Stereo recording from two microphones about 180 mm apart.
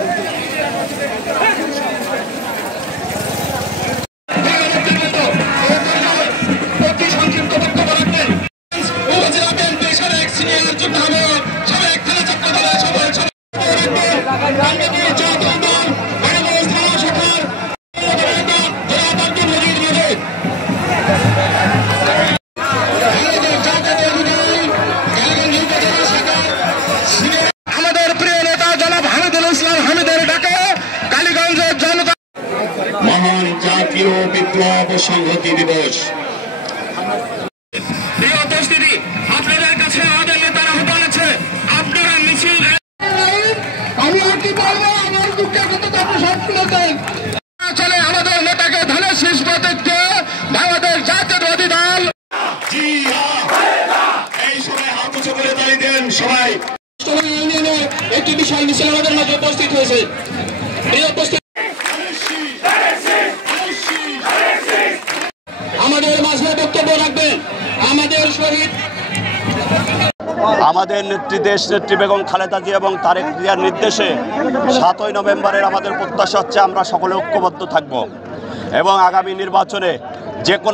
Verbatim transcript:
বিপ্লব সংহতি দিবস। প্রিয় উপস্থিতি, আপনাদের কাছে আমাদের নেতারা বলেছে আপনারা মিছিল আমি আর কি বলবো, আমার দুঃখের কথা আপনি সব শুনে দেন। চলে আমাদের নেতাকে ধানের শীষ প্রতীককে বাংলাদেশ জাতীয়তাবাদী দল এই সময় হাত উঁচু করে দাঁড়িয়ে দেন সবাই। একটি বিশাল মিছিল আমাদের মাঝে উপস্থিত হয়েছে। প্রিয় উপস্থিতি, আমাদের মাঝে বক্তব্য রাখবেন আমাদের শহীদ আমাদের নেত্রী দেশ নেত্রী বেগম খালেদা জিয়া এবং তারেক জিয়ার নির্দেশে সাতই নভেম্বরের আমাদের প্রত্যাশা হচ্ছে আমরা সকলে ঐক্যবদ্ধ থাকব এবং আগামী নির্বাচনে যে কোনো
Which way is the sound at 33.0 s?
90° left.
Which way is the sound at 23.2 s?
75° left (ahead or behind).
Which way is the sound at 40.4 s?
10° right (ahead or behind).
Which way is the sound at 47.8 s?
25° left (ahead or behind).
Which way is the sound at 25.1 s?
75° left (ahead or behind).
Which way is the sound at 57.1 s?
30° right (ahead or behind).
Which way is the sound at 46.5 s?
60° left (ahead or behind).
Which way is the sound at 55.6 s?
90° left.